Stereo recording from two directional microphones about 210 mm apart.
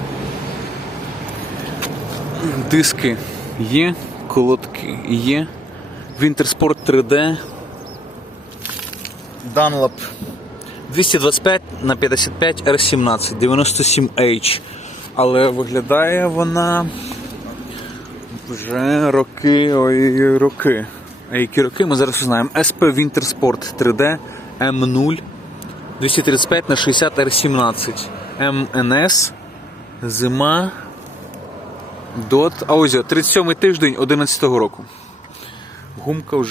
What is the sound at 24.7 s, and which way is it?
Speech, 35° left (ahead or behind).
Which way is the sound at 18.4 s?
10° left (ahead or behind).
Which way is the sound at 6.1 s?
15° left (ahead or behind).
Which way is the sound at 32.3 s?
15° left (ahead or behind).